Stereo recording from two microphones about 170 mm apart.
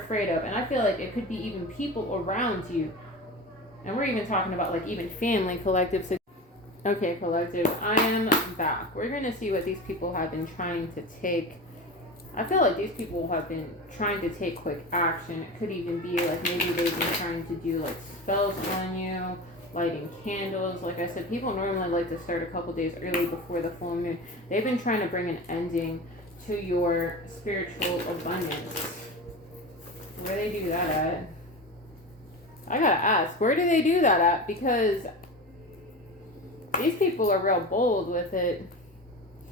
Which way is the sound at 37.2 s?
55° left (ahead or behind).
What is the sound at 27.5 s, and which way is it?
A woman's voice, 50° left (ahead or behind).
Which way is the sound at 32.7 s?
50° left (ahead or behind).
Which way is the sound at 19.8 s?
50° left (ahead or behind).